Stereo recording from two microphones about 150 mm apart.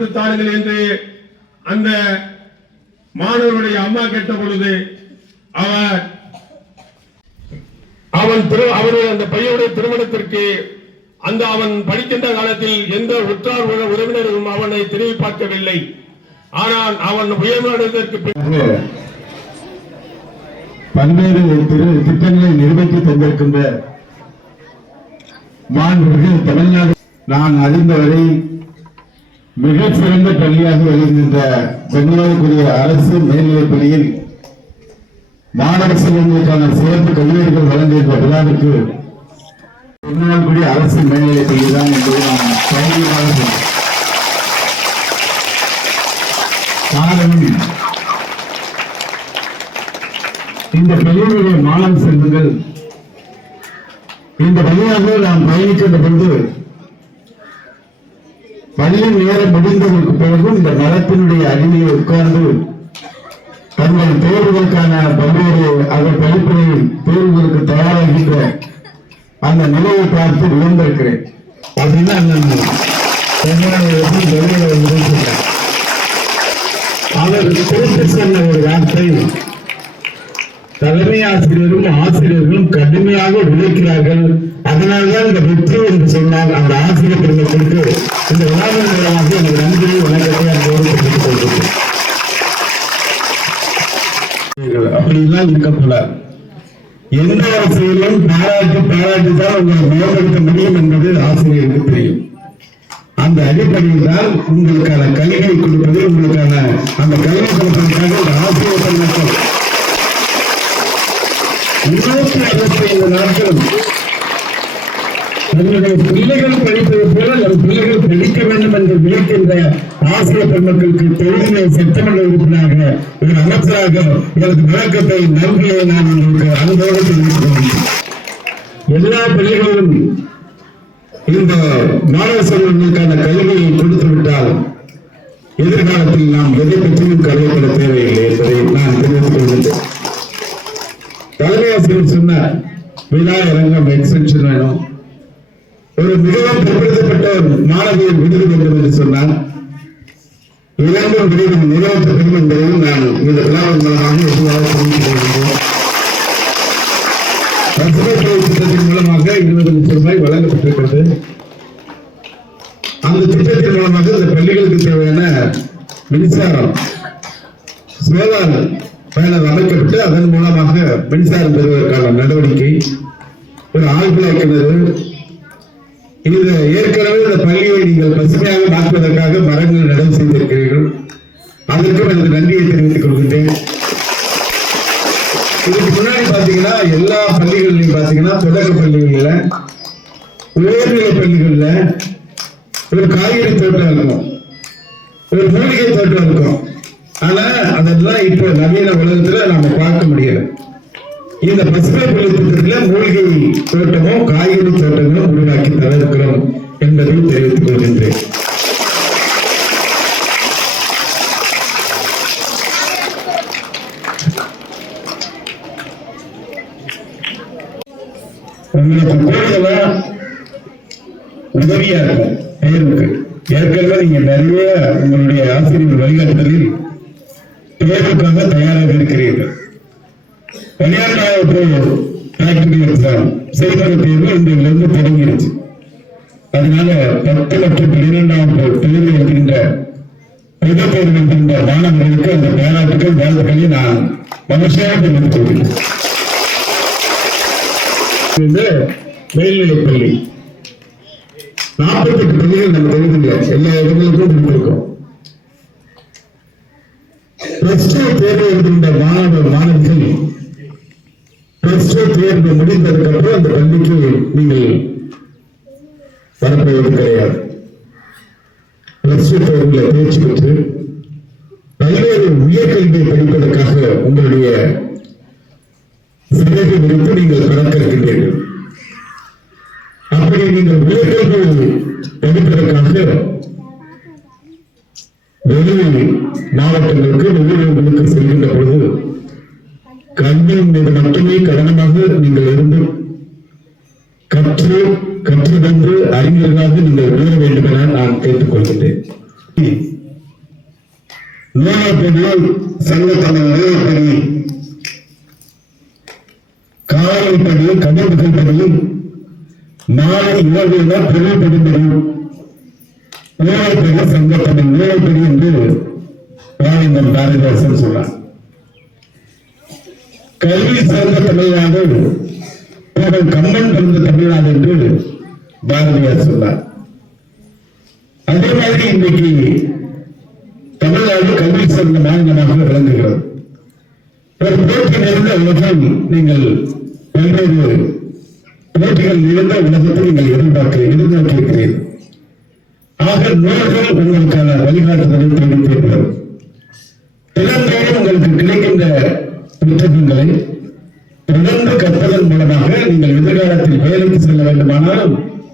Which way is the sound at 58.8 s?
30° left (ahead or behind).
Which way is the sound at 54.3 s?
30° left (ahead or behind).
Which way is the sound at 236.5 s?
15° right (ahead or behind).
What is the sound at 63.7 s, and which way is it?
A man's voice, 30° left (ahead or behind).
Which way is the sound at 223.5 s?
15° right (ahead or behind).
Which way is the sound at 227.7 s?
20° right (ahead or behind).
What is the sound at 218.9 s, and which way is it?
A man's voice, 15° right (ahead or behind).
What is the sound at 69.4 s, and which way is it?
A man's voice, 30° left (ahead or behind).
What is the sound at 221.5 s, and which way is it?
A man's voice, 15° right (ahead or behind).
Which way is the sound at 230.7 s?
15° right (ahead or behind).